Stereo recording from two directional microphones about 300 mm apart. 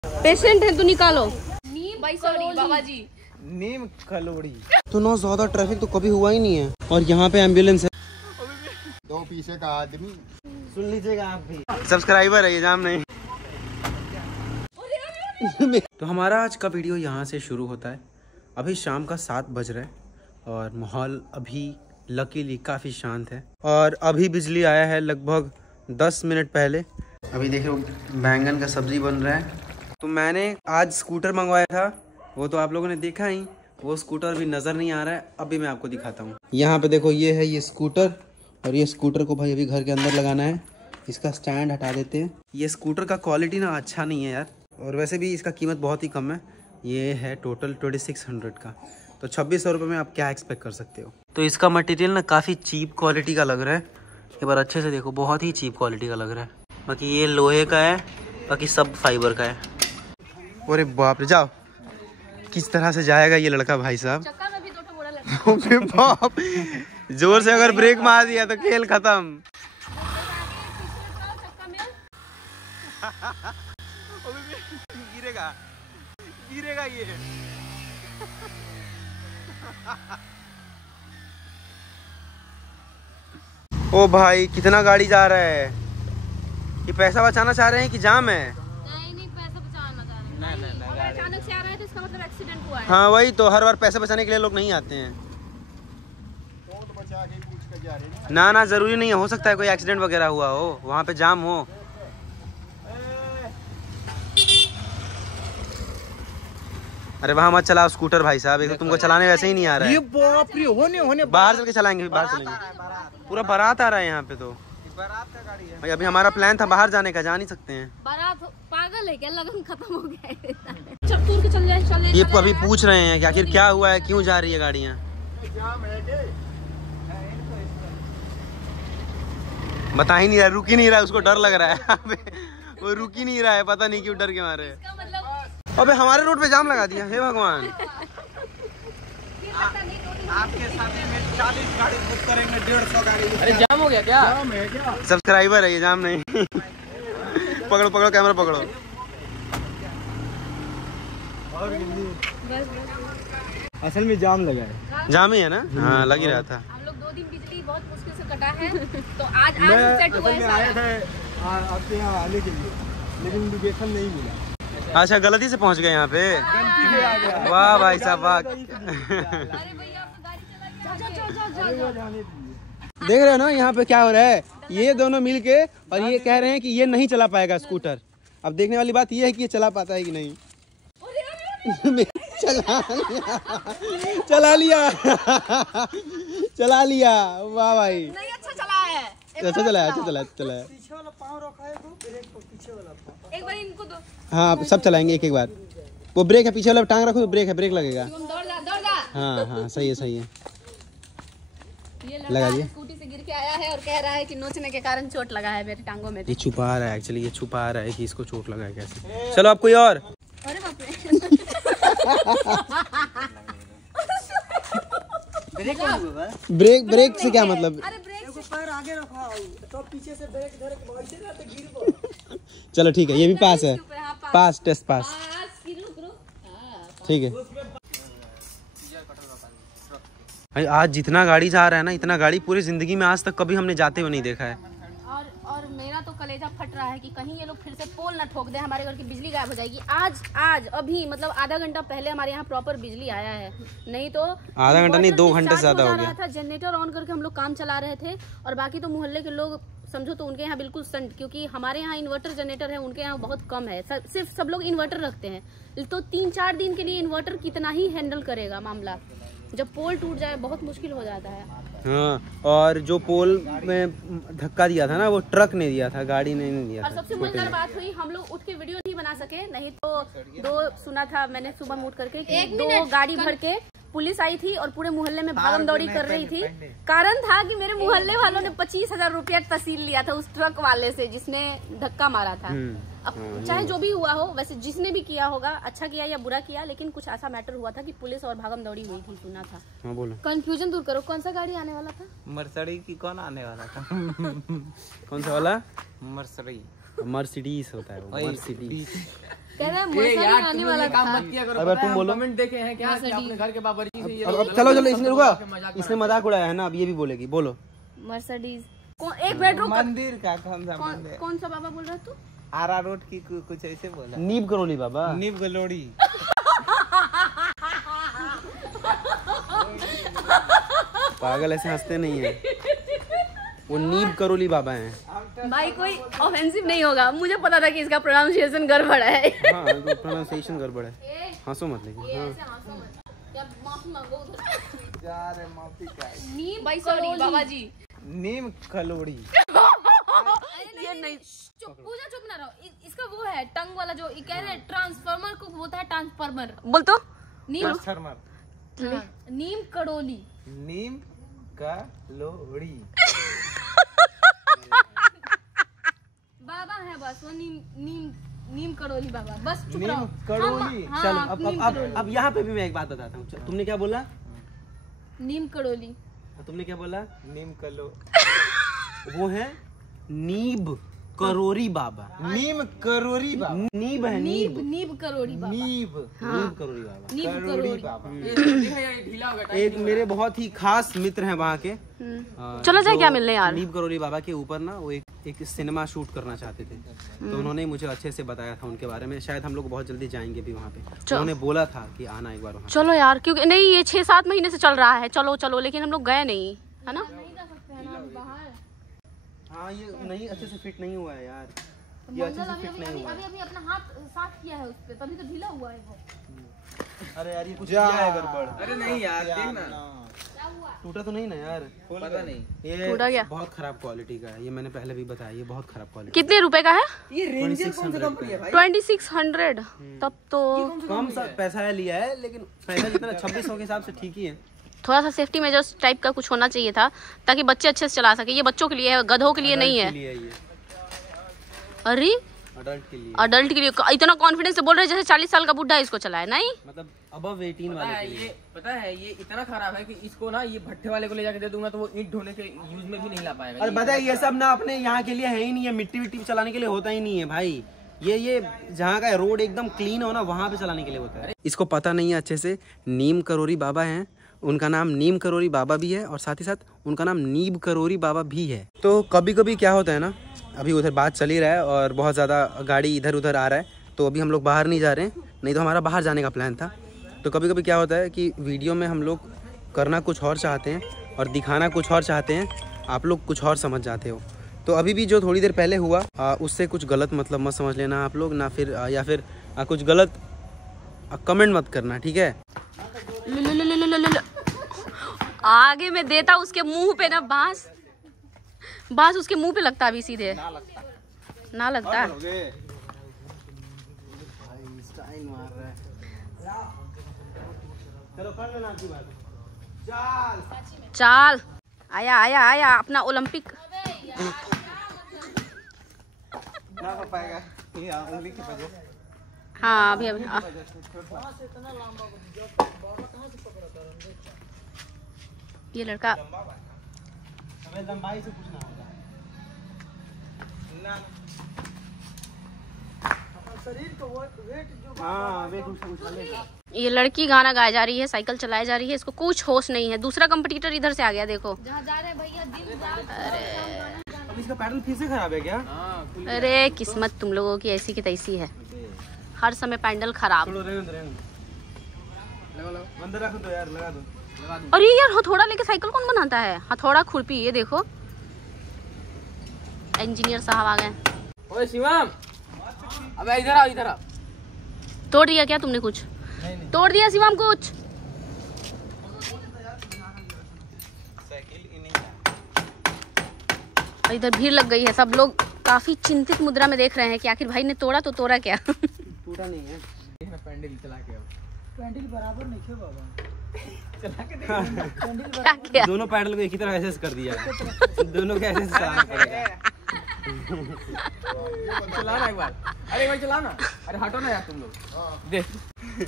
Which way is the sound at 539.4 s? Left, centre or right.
Centre.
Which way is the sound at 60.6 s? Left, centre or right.
Centre.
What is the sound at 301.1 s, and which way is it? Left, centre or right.
Speech, left.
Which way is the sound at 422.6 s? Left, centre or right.
Centre.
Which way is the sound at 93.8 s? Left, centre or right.
Centre.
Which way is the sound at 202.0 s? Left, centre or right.
Centre.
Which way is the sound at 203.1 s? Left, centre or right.
Centre.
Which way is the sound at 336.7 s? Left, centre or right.
Right.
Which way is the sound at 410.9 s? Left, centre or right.
Centre.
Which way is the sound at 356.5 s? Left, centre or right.
Centre.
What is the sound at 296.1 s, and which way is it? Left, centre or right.
A woman's voice, centre.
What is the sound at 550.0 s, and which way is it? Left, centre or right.
A woman's voice, centre.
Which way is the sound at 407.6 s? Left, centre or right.
Right.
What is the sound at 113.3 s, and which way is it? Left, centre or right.
Speech, centre.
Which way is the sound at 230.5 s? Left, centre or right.
Centre.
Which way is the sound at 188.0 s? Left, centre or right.
Centre.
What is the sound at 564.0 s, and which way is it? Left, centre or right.
A woman's voice, centre.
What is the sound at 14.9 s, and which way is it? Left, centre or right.
A man's voice, centre.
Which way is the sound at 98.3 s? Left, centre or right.
Centre.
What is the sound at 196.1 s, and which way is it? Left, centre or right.
A woman's voice, centre.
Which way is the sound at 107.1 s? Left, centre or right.
Centre.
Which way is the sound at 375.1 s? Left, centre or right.
Centre.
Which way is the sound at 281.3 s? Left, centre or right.
Centre.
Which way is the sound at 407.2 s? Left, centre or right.
Centre.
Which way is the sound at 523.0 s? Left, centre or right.
Centre.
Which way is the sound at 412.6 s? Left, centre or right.
Centre.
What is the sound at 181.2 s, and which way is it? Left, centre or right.
Speech, centre.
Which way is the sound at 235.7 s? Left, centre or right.
Centre.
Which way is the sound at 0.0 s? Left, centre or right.
Centre.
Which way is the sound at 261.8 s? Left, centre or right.
Right.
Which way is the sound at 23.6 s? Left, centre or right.
Centre.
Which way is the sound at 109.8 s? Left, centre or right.
Left.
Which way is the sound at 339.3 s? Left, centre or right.
Right.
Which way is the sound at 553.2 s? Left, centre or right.
Centre.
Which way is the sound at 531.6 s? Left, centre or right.
Left.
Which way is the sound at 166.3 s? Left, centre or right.
Left.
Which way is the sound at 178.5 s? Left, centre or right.
Centre.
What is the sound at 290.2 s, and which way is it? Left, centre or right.
A woman's voice, centre.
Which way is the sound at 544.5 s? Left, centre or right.
Centre.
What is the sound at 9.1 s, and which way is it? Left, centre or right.
Speech, centre.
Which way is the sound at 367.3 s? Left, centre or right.
Centre.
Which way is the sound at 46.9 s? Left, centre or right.
Centre.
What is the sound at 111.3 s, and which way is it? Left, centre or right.
Speech, centre.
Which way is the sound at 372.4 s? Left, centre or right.
Centre.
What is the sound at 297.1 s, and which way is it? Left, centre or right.
Speech, centre.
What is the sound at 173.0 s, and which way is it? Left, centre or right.
Speech, centre.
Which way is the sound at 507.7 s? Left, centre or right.
Centre.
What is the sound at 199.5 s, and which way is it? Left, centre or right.
A woman's voice, centre.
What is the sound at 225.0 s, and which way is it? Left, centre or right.
A woman's voice, centre.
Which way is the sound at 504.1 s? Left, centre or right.
Centre.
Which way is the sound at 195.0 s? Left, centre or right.
Centre.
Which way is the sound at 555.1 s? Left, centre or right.
Centre.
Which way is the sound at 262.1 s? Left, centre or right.
Centre.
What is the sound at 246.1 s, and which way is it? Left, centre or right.
A woman's voice, centre.